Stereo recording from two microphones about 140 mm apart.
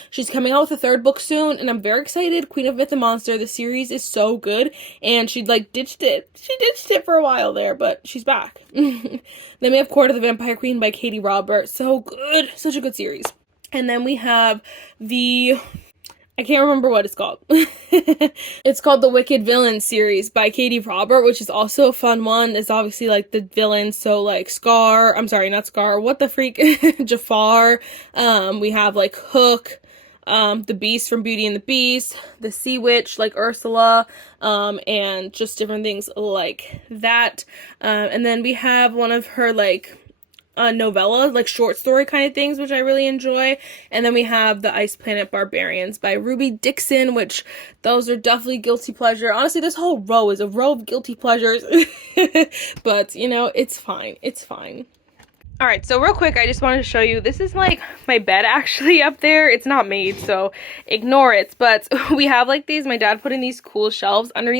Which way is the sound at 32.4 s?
15° right (ahead or behind).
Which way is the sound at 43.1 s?
70° right (ahead or behind).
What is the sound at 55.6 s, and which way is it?
Speech, 5° left (ahead or behind).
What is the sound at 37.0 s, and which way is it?
Speech, 75° right (ahead or behind).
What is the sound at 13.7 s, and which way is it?
Speech, 70° right (ahead or behind).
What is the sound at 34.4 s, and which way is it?
Speech, 35° right (ahead or behind).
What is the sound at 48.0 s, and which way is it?
Speech, 45° right (ahead or behind).